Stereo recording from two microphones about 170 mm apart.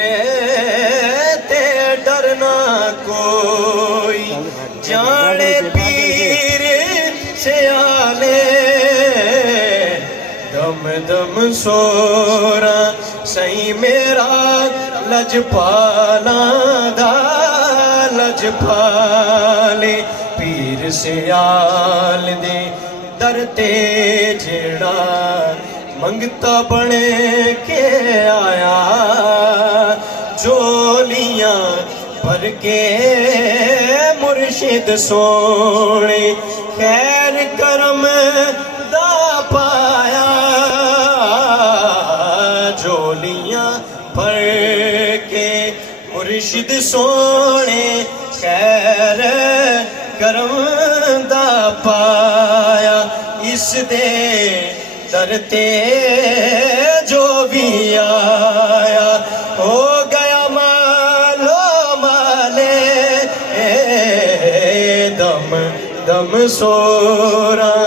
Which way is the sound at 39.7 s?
45° right (ahead or behind).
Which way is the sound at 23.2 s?
70° right (ahead or behind).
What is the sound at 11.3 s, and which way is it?
Music, 65° right (ahead or behind).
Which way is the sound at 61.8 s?
60° right (ahead or behind).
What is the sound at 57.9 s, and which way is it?
Chant, 55° right (ahead or behind).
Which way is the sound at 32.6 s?
55° right (ahead or behind).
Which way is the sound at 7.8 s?
60° right (ahead or behind).